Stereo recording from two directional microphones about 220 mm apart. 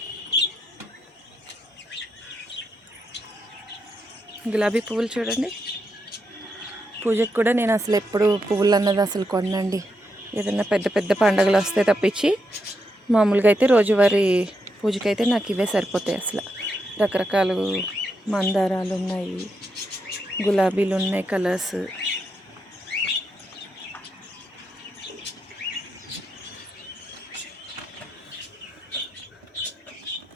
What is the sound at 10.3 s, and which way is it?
Speech, 5° right (ahead or behind).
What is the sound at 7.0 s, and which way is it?
Speech, 10° right (ahead or behind).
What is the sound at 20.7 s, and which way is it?
Speech, 10° right (ahead or behind).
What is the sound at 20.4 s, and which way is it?
Speech, 5° left (ahead or behind).